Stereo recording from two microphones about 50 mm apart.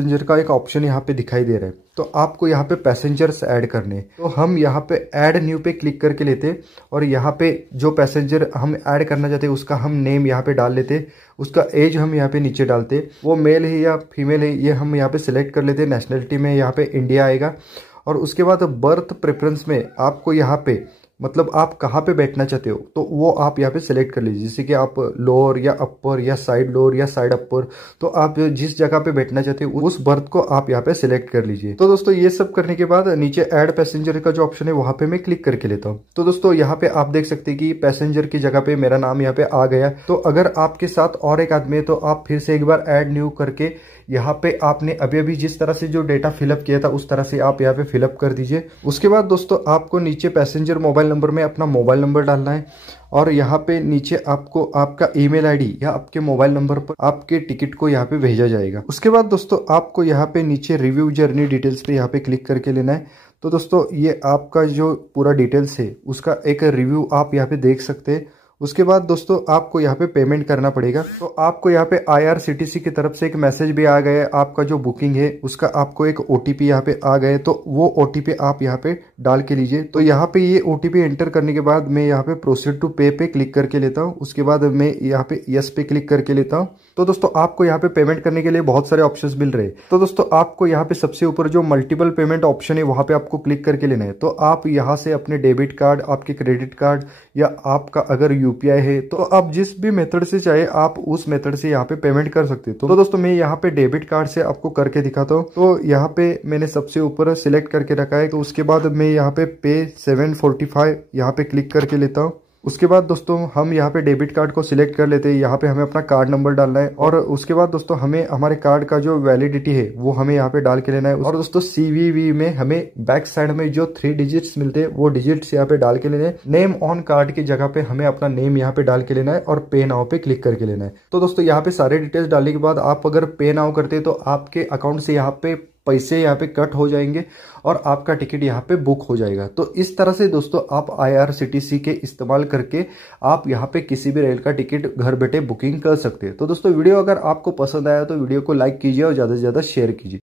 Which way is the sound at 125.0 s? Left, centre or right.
Right.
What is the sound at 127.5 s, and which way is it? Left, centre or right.
Speech, right.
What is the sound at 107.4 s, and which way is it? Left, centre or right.
Speech, right.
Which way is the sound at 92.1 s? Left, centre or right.
Centre.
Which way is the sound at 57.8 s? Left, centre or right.
Right.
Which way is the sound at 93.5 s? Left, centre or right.
Right.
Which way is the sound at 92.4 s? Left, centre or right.
Centre.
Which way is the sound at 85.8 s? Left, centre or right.
Right.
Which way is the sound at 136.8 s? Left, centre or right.
Right.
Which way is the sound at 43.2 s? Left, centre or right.
Right.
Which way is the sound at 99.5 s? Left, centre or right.
Right.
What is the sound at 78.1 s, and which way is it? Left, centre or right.
Speech, right.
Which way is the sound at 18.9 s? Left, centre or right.
Right.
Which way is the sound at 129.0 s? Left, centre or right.
Right.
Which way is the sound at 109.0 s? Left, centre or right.
Right.